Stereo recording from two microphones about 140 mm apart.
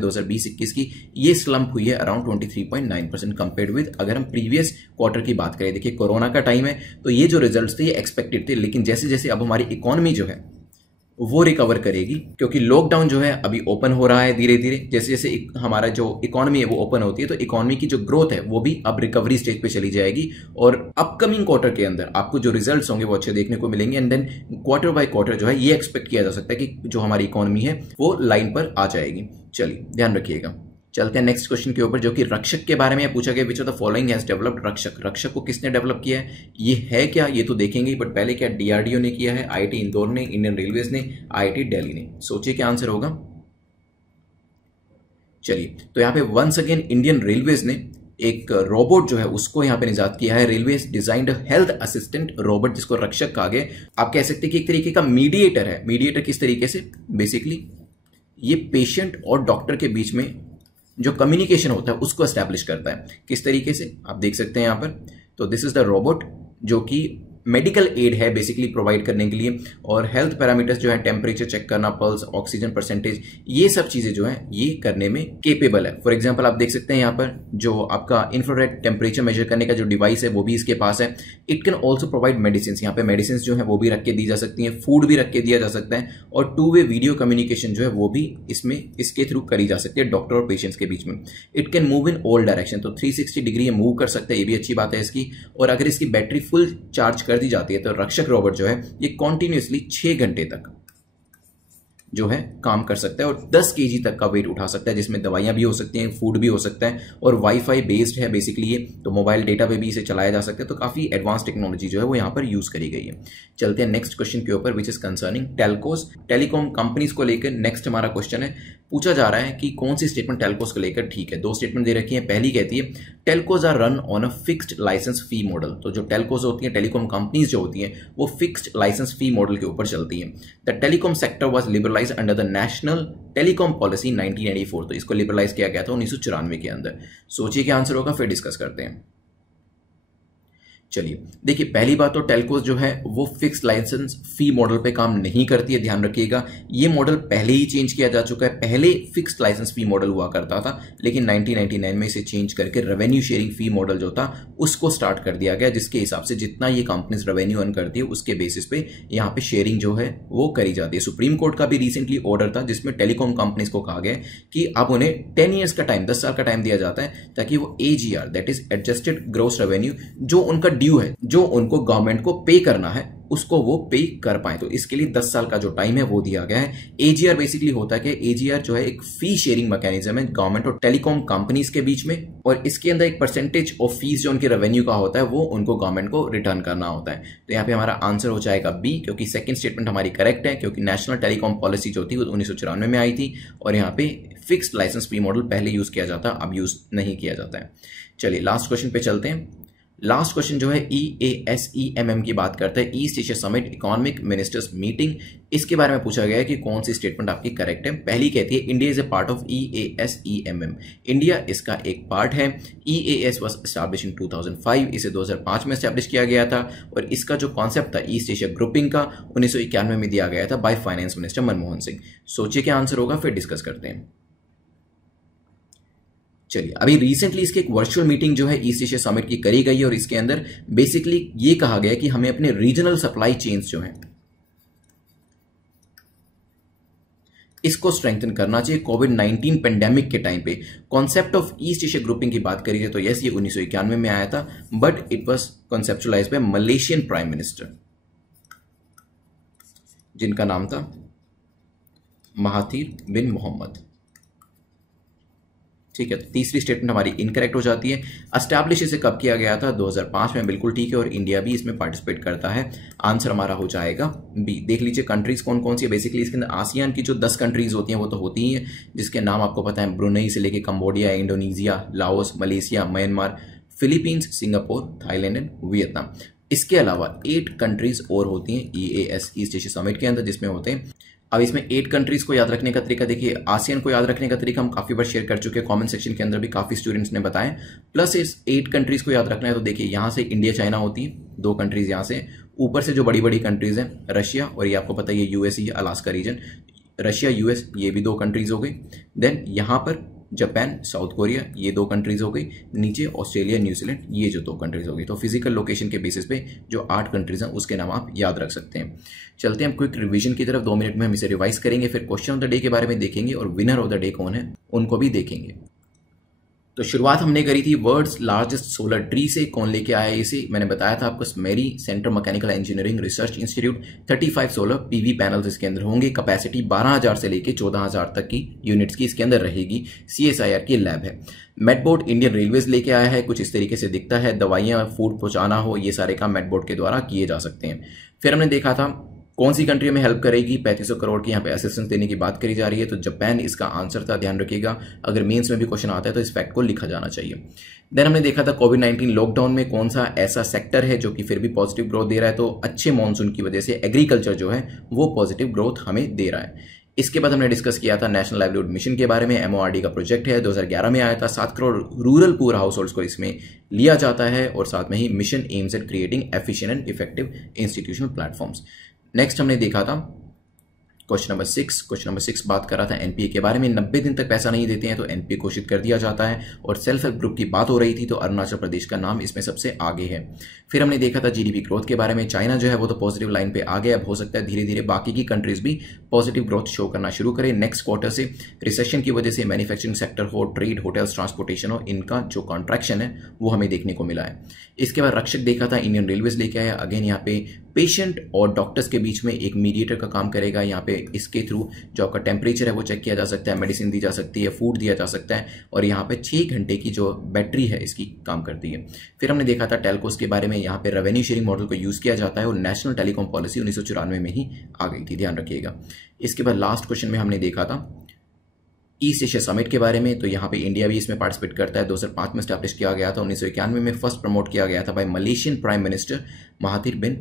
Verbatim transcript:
दो हज़ार बीस इक्कीस की, ये स्लम्प हुई है अराउंड तेईस point now percent compared with अगर हम प्रीवियस क्वार्टर की बात करें। देखिए कोरोना का टाइम है तो ये जो रिजल्ट्स थे ये एक्सपेक्टेड थे, लेकिन जैसे जैसे अब हमारी इकोनॉमी जो है वो रिकवर करेगी, क्योंकि लॉकडाउन जो है अभी ओपन हो रहा है धीरे धीरे, जैसे जैसे हमारा जो इकोनॉमी है वो ओपन होती है तो इकोनॉमी की जो ग्रोथ है वो भी अब रिकवरी स्टेज पे चली जाएगी और अपकमिंग क्वार्टर के अंदर आपको जो रिजल्ट्स होंगे वो अच्छे देखने को मिलेंगे। And then quarter by quarter जो है ये एक्सपेक्ट किया जा सकता है कि जो हमारी इकोनॉमी है वो लाइन पर आ जाएगी। चलिए ध्यान रखिएगा। चलते हैं नेक्स्ट क्वेश्चन के ऊपर, जो कि रक्षक के बारे में पूछा गया। Which of the following has developed रक्षक, रक्षक को किसने डेवलप किया है, ये है क्या, ये तो देखेंगे, बट पहले क्या डीआरडीओ ने किया है, आईआईटी इंदौर ने, इंडियन रेलवेज ने, आईआईटी दिल्ली ने। सोचिए क्या आंसर होगा। चलिए तो यहाँ पे वंस अगेन इंडियन रेलवेज ने एक रोबोट जो है उसको यहाँ पे निजात किया है। Railways designed health assistant robot जिसको रक्षक कहा गया। आप कह सकते हैं कि एक तरीके का मीडिएटर है। मीडिएटर किस तरीके से, बेसिकली ये पेशेंट और डॉक्टर के बीच में जो कम्युनिकेशन होता है उसको एस्टैब्लिश करता है। किस तरीके से आप देख सकते हैं यहाँ पर, तो दिस इज द रोबोट जो कि मेडिकल एड है बेसिकली प्रोवाइड करने के लिए, और हेल्थ पैरामीटर्स जो है टेम्परेचर चेक करना, पल्स, ऑक्सीजन परसेंटेज, ये सब चीजें जो है ये करने में केपेबल है। फॉर एग्जांपल आप देख सकते हैं यहाँ पर जो आपका इंफ्रारेड टेम्परेचर मेजर करने का जो डिवाइस है वो भी इसके पास है। It can also provide medicine, यहाँ पे मेडिसिन जो है वो भी रख के दी जा सकती है, फूड भी रख के दिया जा सकता है, और टू वे वीडियो कम्युनिकेशन जो है वो भी इसमें इसके थ्रू करी जा सकती है डॉक्टर और पेशेंट्स के बीच में। It can move in all direction, तो थ्री सिक्सटी डिग्री ये मूव कर सकता है, ये भी अच्छी बात है इसकी। और अगर इसकी बैटरी फुल चार्ज कर दी जाती है तो रक्षक रोबोट जो है ये कॉन्टिन्यूसली छह घंटे तक जो है काम कर सकता है और दस केजी तक का वेट उठा सकता है, जिसमें दवाइयां भी हो सकती हैं, फूड भी हो सकता है, और वाईफाई बेस्ड है बेसिकली ये, तो मोबाइल डेटा पे भी इसे चलाया जा सकता है। तो काफी एडवांस टेक्नोलॉजी जो है वो यहाँ पर यूज करी गई है। चलते हैं नेक्स्ट क्वेश्चन के ऊपर, which is concerning telcos, telecom companies को लेकर नेक्स्ट हमारा क्वेश्चन है। पूछा जा रहा है कि कौन सी स्टेटमेंट टेलकोस को लेकर ठीक है। दो स्टेटमेंट दे रखी है। पहली कहती है telcos are run on a fixed licence fee model, तो जो टेलकोस होती है, टेलीकॉम कंपनीज जो होती हैं वो फिक्स्ड लाइसेंस फी मॉडल के ऊपर चलती है। The telecom sector was liberalised under the national telecom policy nineteen eighty four, तो इसको लिबरलाइज किया गया था उन्नीस सौ चौरानवे के अंदर। सोचिए क्या आंसर होगा, फिर डिस्कस करते हैं। चलिए देखिए, पहली बात तो टेलकोस जो है वो फिक्स लाइसेंस फी मॉडल पे काम नहीं करती है, ध्यान रखिएगा। ये मॉडल पहले ही चेंज किया जा चुका है। पहले फिक्स लाइसेंस फी मॉडल हुआ करता था, लेकिन नाइनटीन नाइंटी नाइन में इसे चेंज करके रेवेन्यू शेयरिंग फी मॉडल जो था उसको स्टार्ट कर दिया गया, जिसके हिसाब से जितना ये कंपनीज रेवेन्यू अर्न करती है उसके बेसिस पे यहाँ पे शेयरिंग जो है वो करी जाती है। सुप्रीम कोर्ट का भी रिसेंटली ऑर्डर था जिसमें टेलीकॉम कंपनीज को कहा गया कि अब उन्हें टेन ईयर्स का टाइम, दस साल का टाइम दिया जाता है ताकि वो AGR that is adjusted gross revenue जो उनका ड्यू है, जो उनको गवर्नमेंट को पे करना है, उसको वो पे कर पाए। तो इसके लिए दस साल का जो टाइम है वो दिया गया है। एजीआर बेसिकली होता है कि एजीआर जो है एक फी शेयरिंग मैकेनिज्म है गवर्नमेंट और टेलीकॉम कंपनीज के बीच में, और इसके अंदर एक परसेंटेज ऑफ फीस जो उनके रेवेन्यू का होता है वो उनको गवर्नमेंट को रिटर्न करना होता है। तो यहाँ पे हमारा आंसर हो जाएगा बी, क्योंकि सेकंड स्टेटमेंट हमारी करेक्ट है, क्योंकि नेशनल टेलीकॉम पॉलिसी जो थी वो उन्नीस सौ चौरानवे में आई थी और यहाँ पे फिक्स्ड लाइसेंस फी मॉडल पहले यूज किया जाता, अब यूज नहीं किया जाता है। चलिए लास्ट क्वेश्चन पे चलते हैं। लास्ट क्वेश्चन जो है ई A S E M M की बात करता है, east Asia summit economic ministers meeting. इसके बारे में पूछा गया है कि कौन सी स्टेटमेंट आपकी करेक्ट है। पहली कहती है India is a part of E A S E M M, India इसका एक पार्ट है। ई A S was establish in two thousand five, इसे दो हज़ार पाँच में एस्टैब्लिश किया गया था, और इसका जो कॉन्सेप्ट था ईस्ट एशिया ग्रुपिंग का उन्नीस सौ इक्यानवे में दिया गया था by finance minister Manmohan Singh. सोचिए क्या आंसर होगा, फिर डिस्कस करते हैं। चलिए, अभी रिसेंटली इसकी एक वर्चुअल मीटिंग जो है ईस्ट एशिया समिट की करी गई है और इसके अंदर बेसिकली ये कहा गया कि हमें अपने रीजनल सप्लाई चेन्स जो है इसको स्ट्रेंथन करना चाहिए कोविड नाइनटीन पेंडेमिक के टाइम पे। Concept of east Asia grouping की बात करी थी तो यस, ये उन्नीस सौ इक्यानवे में आया था, but it was कॉन्सेप्चुलाइज्ड bye Malaysian prime minister जिनका नाम था महाथीर बिन मोहम्मद। ठीक है, तो तीसरी स्टेटमेंट हमारी इनकरेक्ट हो जाती है। एस्टैब्लिश इसे कब किया गया था? दो हज़ार पाँच में, बिल्कुल ठीक है, और इंडिया भी इसमें पार्टिसिपेट करता है। आंसर हमारा हो जाएगा बी। देख लीजिए कंट्रीज कौन कौन सी है। बेसिकली इसके अंदर आसियान की जो दस कंट्रीज होती हैं वो तो होती ही हैं, जिसके नाम आपको पता है, ब्रुनेई से लेके Cambodia, Indonesia, Laos, Malaysia, Myanmar, Philippines, Singapore, Thailand and Vietnam. इसके अलावा एट कंट्रीज और होती हैं ई A S east Asia summit के अंदर, जिसमें होते हैं, अब इसमें एट कंट्रीज को याद रखने का तरीका देखिए, आसियान को याद रखने का तरीका हम काफी बार शेयर कर चुके हैं, कमेंट सेक्शन के अंदर भी काफी स्टूडेंट्स ने बताया। प्लस इस एट कंट्रीज को याद रखना है तो देखिए यहाँ से इंडिया चाइना होती है, दो कंट्रीज यहाँ से, ऊपर से जो बड़ी बड़ी कंट्रीज हैं रशिया, और ये आपको पता है ये यूएस ही, अलास्का रीजन, रशिया यूएस, ये भी दो कंट्रीज हो गई। देन यहाँ पर जापान, साउथ कोरिया, ये दो कंट्रीज हो गई। नीचे ऑस्ट्रेलिया, न्यूजीलैंड, ये जो दो कंट्रीज हो गई। तो फिजिकल लोकेशन के बेसिस पे जो आठ कंट्रीज हैं उसके नाम आप याद रख सकते हैं। चलते हैं हम क्विक रिवीजन की तरफ, दो मिनट में हम इसे रिवाइज करेंगे, फिर क्वेश्चन ऑफ द डे के बारे में देखेंगे और विनर ऑफ द डे कौन है उनको भी देखेंगे। तो शुरुआत हमने करी थी वर्ल्ड्स लार्जेस्ट सोलर ट्री से। कौन लेके आया इसे? मैंने बताया था आपको, स्मेरी centre mechanical engineering research institute. पैंतीस सोलर पीवी पैनल्स इसके अंदर होंगे। कैपेसिटी बारह हज़ार से लेके चौदह हज़ार तक की यूनिट्स की इसके अंदर रहेगी। सीएसआईआर की लैब है। मेडबोर्ड इंडियन रेलवेज लेके आया है, कुछ इस तरीके से दिखता है। दवाइयां, फूड पहुंचाना हो, ये सारे काम मेडबोर्ड के द्वारा किए जा सकते हैं। फिर हमने देखा था कौन सी कंट्री में हेल्प करेगी, पैंतीस सौ करोड़ की यहाँ पे असिस्टेंस देने की बात करी जा रही है, तो जापान इसका आंसर था। ध्यान रखिएगा, अगर मेंस में भी क्वेश्चन आता है तो इस फैक्ट को लिखा जाना चाहिए। देन हमने देखा था कोविड नाइनटीन लॉकडाउन में कौन सा ऐसा सेक्टर है जो कि फिर भी पॉजिटिव ग्रोथ दे रहा है, तो अच्छे मानसून की वजह से एग्रीकल्चर जो है वो पॉजिटिव ग्रोथ हमें दे रहा है। इसके बाद हमने डिस्कस किया था नेशनल लाइवलीहुड मिशन के बारे में। एमओआरडी का प्रोजेक्ट है, दो हज़ार ग्यारह में आया था। सात crore rural poor house holds को इसमें लिया जाता है, और साथ में ही mission aims at creating efficient and effective institutional platforms. Next हमने देखा था question number six. Question number six बात कर रहा था एनपीए के बारे में। नब्बे दिन तक पैसा नहीं देते हैं तो एनपीए घोषित कर दिया जाता है, और सेल्फ हेल्प ग्रुप की बात हो रही थी तो अरुणाचल प्रदेश का नाम इसमें सबसे आगे है। फिर हमने देखा था जीडीपी ग्रोथ के बारे में। चाइना जो है वो तो पॉजिटिव लाइन पे आ गया, अब हो सकता है धीरे धीरे बाकी की कंट्रीज भी पॉजिटिव ग्रोथ शो करना शुरू करें नेक्स्ट क्वार्टर से। रिसेशन की वजह से मैन्युफैक्चरिंग सेक्टर हो, ट्रेड, होटल्स, ट्रांसपोर्टेशन हो, इनका जो कॉन्ट्रैक्शन है वो हमें देखने को मिला है। इसके बाद रक्षक देखा था, इंडियन रेलवेज लेके आया। अगेन यहाँ पे पेशेंट और डॉक्टर्स के बीच में एक मीडिएटर का काम करेगा। यहाँ पे इसके थ्रू जो आपका टेम्परेचर है वो चेक किया जा सकता है, मेडिसिन दी जा सकती है, फूड दिया जा सकता है, और यहाँ पे छः घंटे की जो बैटरी है इसकी काम करती है। फिर हमने देखा था टेलकोस के बारे में। यहाँ पे रेवेन्यू शेयरिंग मॉडल को यूज किया जाता है, और नेशनल टेलीकॉम पॉलिसी उन्नीस सौ चौरानवे में ही आ गई थी, ध्यान रखिएगा। इसके बाद लास्ट क्वेश्चन में हमने देखा था ईस्ट एशिया समिट के बारे में। तो यहाँ पे इंडिया भी इसमें पार्टिसिपेट करता है। दो हज़ार पाँच में स्टैब्लिश किया गया था, उन्नीस सौ इक्यानवे में फर्स्ट प्रमोट किया गया था bye Malaysian prime minister Mahathir बिन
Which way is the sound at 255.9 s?
15° left (ahead or behind).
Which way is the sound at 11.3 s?
15° left (ahead or behind).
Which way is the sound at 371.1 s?
20° left (ahead or behind).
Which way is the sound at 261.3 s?
15° left (ahead or behind).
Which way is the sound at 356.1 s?
15° left (ahead or behind).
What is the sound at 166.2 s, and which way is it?
Speech, 20° left (ahead or behind).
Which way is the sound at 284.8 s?
15° left (ahead or behind).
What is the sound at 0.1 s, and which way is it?
Speech, 20° left (ahead or behind).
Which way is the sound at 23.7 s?
20° left (ahead or behind).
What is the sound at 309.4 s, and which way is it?
Speech, 20° left (ahead or behind).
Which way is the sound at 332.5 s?
15° left (ahead or behind).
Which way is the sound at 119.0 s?
10° left (ahead or behind).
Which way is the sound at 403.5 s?
15° left (ahead or behind).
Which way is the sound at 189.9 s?
10° left (ahead or behind).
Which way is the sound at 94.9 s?
20° left (ahead or behind).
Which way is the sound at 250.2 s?
15° left (ahead or behind).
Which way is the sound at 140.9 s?
20° left (ahead or behind).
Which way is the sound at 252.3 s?
20° left (ahead or behind).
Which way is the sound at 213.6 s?
10° left (ahead or behind).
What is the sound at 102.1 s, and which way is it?
Speech, 20° left (ahead or behind).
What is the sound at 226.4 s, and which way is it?
Speech, 20° left (ahead or behind).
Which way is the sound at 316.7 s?
5° left (ahead or behind).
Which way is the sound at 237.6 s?
20° left (ahead or behind).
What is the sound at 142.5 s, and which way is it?
Speech, 15° left (ahead or behind).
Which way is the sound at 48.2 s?
20° left (ahead or behind).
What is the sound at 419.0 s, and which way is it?
Speech, 15° left (ahead or behind).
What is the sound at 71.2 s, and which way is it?
Speech, 15° left (ahead or behind).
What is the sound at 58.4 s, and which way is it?
Speech, 20° left (ahead or behind).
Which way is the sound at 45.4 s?
20° left (ahead or behind).